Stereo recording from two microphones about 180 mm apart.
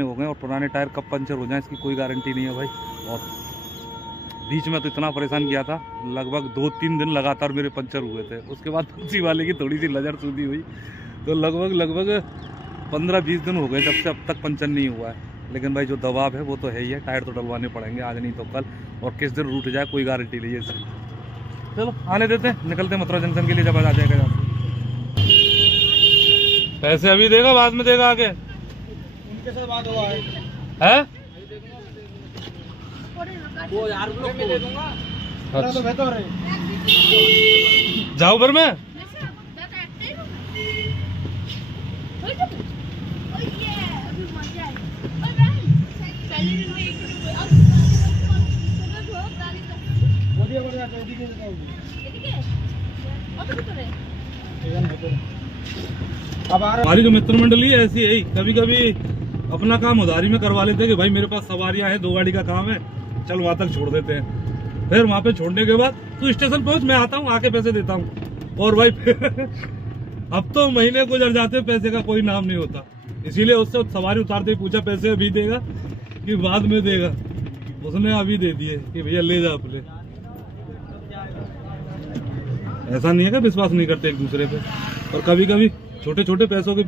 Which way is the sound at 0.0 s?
15° right (ahead or behind).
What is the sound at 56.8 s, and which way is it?
A man's voice, 25° right (ahead or behind).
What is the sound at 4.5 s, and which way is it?
A man's voice, 20° right (ahead or behind).